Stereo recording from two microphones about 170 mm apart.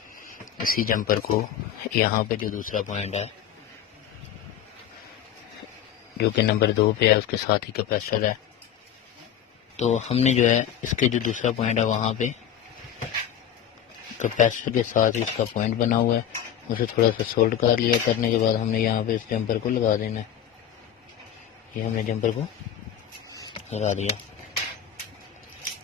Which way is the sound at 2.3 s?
55° left (ahead or behind).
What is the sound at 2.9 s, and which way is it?
A man's voice, 40° left (ahead or behind).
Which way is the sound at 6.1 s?
75° left (ahead or behind).